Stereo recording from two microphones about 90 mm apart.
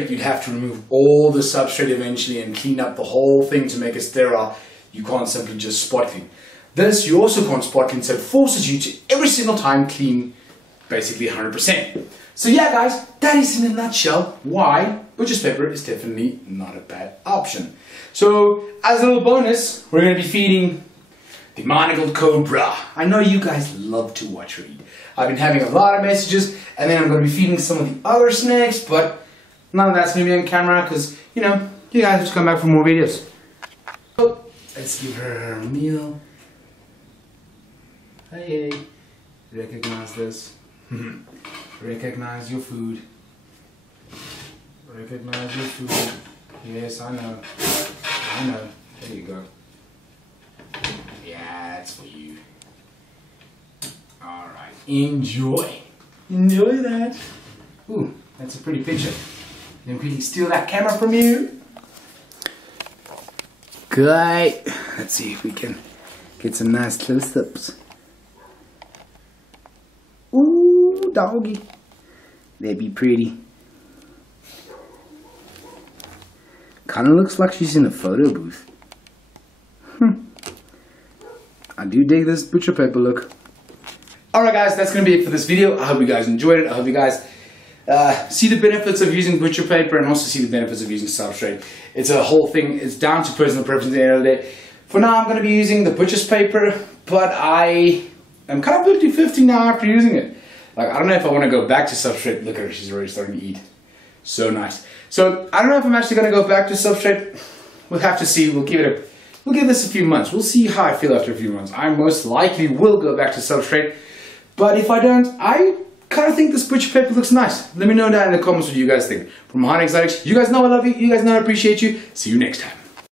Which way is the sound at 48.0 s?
5° left (ahead or behind).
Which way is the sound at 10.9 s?
Centre (ahead or behind).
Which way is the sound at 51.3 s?
10° right (ahead or behind).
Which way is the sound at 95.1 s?
Centre (ahead or behind).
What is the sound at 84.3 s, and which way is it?
Speech, centre (ahead or behind).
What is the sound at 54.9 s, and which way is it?
Speech, 10° right (ahead or behind).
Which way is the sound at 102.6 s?
Centre (ahead or behind).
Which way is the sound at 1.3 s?
5° left (ahead or behind).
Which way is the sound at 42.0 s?
5° right (ahead or behind).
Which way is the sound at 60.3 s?
Centre (ahead or behind).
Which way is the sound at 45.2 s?
Centre (ahead or behind).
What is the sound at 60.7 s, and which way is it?
Speech, 15° right (ahead or behind).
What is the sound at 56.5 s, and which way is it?
Dishes, centre (ahead or behind).